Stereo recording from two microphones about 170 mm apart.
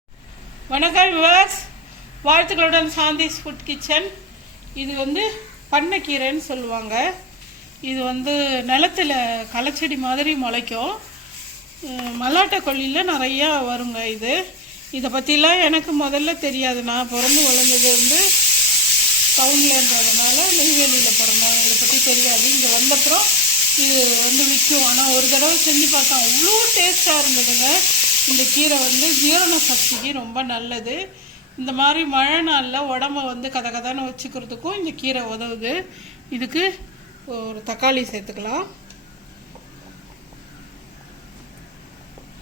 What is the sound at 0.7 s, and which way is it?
Speech, 50° right (ahead or behind).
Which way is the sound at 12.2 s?
45° right (ahead or behind).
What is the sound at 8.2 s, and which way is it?
Speech, 50° right (ahead or behind).